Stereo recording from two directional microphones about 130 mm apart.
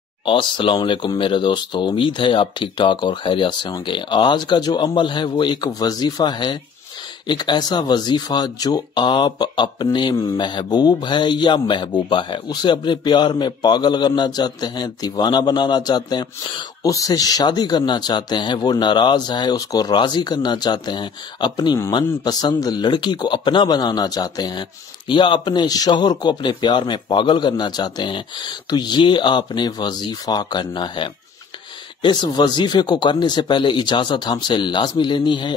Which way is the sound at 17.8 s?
35° left (ahead or behind).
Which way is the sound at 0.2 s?
40° left (ahead or behind).